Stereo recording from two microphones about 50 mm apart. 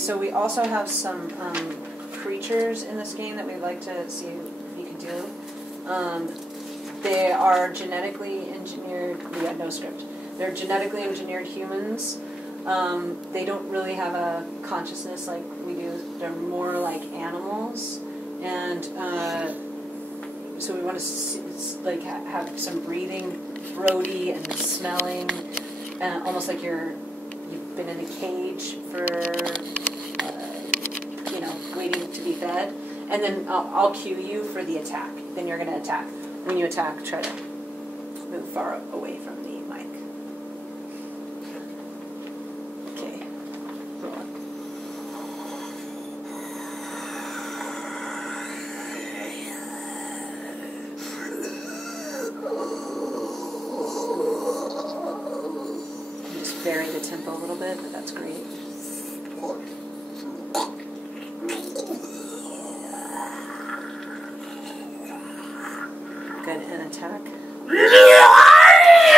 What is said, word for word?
So we also have some um, creatures in this game that we'd like to see if you can do. Um, they are genetically engineered, we had no script. They're genetically engineered humans. Um, they don't really have a consciousness like we do. They're more like animals. And uh, so we want to see, like ha have some breathing, throaty and smelling, uh, almost like you're, you've been in a cage for, uh, you know, waiting to be fed. And then I'll, I'll cue you for the attack. Then you're going to attack. When you attack, try to move far away from the mic. Okay, roll on. Just vary the tempo a little bit, but that's great. Good, and attack.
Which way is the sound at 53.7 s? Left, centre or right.
Centre.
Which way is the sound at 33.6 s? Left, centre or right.
Centre.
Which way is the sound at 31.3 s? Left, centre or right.
Centre.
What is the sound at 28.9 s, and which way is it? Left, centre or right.
Speech, right.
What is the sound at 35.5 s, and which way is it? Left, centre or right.
Speech, right.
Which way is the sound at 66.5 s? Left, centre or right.
Right.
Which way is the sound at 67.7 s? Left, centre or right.
Centre.